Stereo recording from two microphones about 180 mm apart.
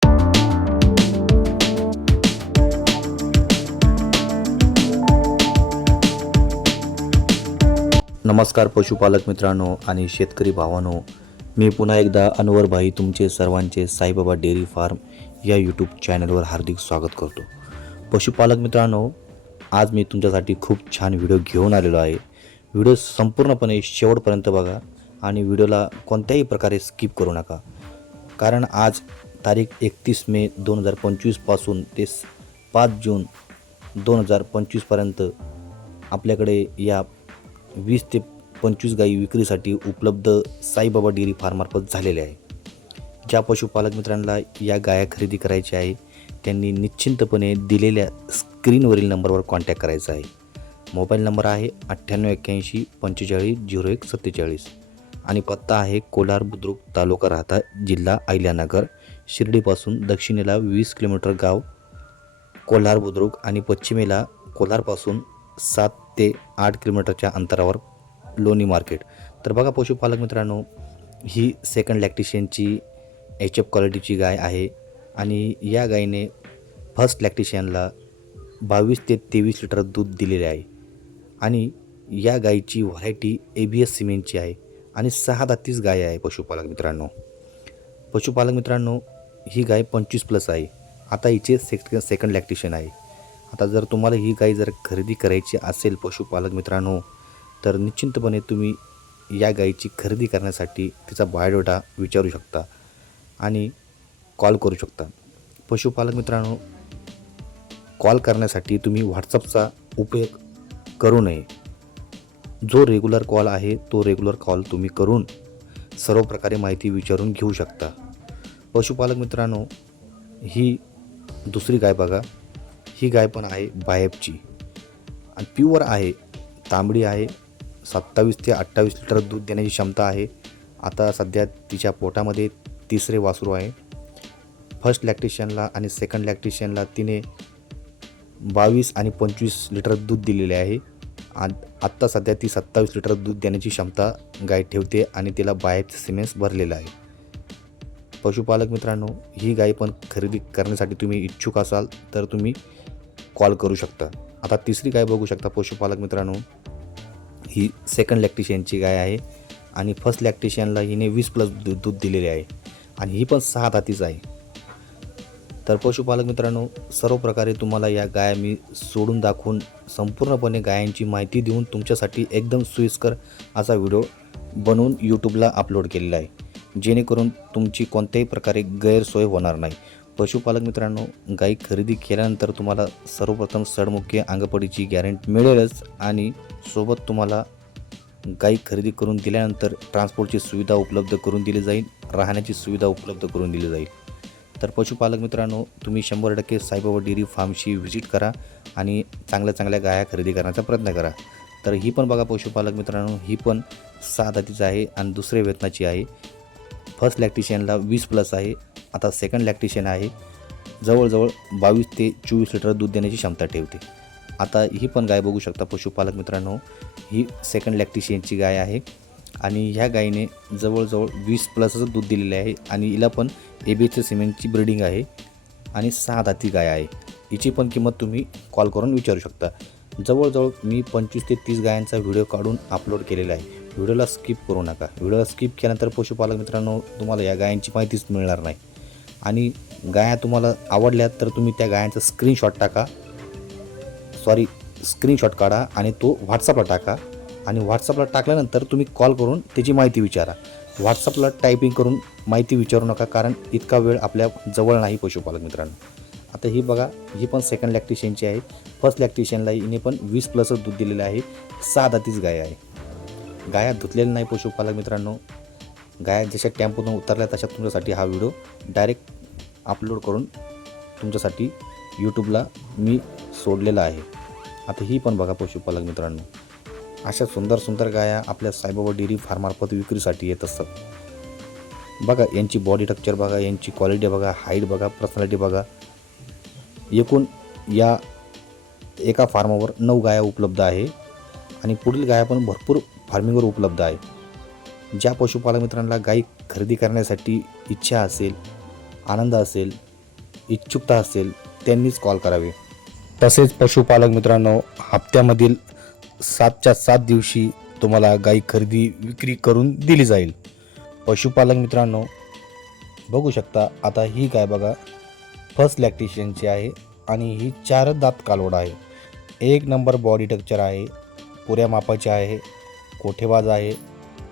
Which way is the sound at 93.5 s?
50° left (ahead or behind).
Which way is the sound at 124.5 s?
Centre (ahead or behind).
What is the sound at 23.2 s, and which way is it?
A man's voice, 45° left (ahead or behind).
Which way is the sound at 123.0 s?
50° left (ahead or behind).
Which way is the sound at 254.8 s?
35° left (ahead or behind).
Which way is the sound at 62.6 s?
50° left (ahead or behind).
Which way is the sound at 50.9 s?
50° left (ahead or behind).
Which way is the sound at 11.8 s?
35° left (ahead or behind).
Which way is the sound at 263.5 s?
35° left (ahead or behind).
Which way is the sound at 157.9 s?
45° left (ahead or behind).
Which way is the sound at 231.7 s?
40° left (ahead or behind).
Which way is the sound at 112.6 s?
45° left (ahead or behind).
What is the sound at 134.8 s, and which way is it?
Speech, 45° left (ahead or behind).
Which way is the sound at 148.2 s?
45° left (ahead or behind).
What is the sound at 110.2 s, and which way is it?
Music, centre (ahead or behind).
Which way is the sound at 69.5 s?
50° left (ahead or behind).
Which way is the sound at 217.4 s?
45° left (ahead or behind).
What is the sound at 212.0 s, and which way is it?
Speech, 45° left (ahead or behind).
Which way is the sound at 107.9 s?
50° left (ahead or behind).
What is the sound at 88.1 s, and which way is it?
Speech, 45° left (ahead or behind).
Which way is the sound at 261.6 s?
35° left (ahead or behind).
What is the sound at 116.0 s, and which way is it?
Speech, 50° left (ahead or behind).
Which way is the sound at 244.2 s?
35° left (ahead or behind).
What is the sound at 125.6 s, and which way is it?
Speech, 50° left (ahead or behind).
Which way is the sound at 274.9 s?
30° left (ahead or behind).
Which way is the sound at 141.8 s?
45° left (ahead or behind).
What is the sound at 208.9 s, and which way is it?
Speech, 45° left (ahead or behind).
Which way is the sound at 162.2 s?
45° left (ahead or behind).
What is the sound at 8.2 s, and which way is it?
A man's voice, 25° left (ahead or behind).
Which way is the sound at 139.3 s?
40° left (ahead or behind).